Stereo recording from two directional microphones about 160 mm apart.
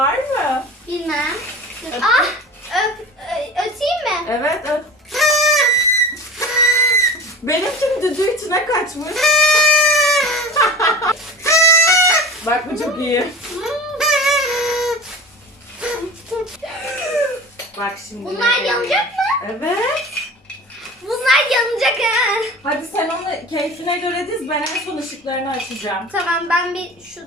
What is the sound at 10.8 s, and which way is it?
Music, 20° left (ahead or behind).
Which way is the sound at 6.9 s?
20° left (ahead or behind).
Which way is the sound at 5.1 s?
Centre (ahead or behind).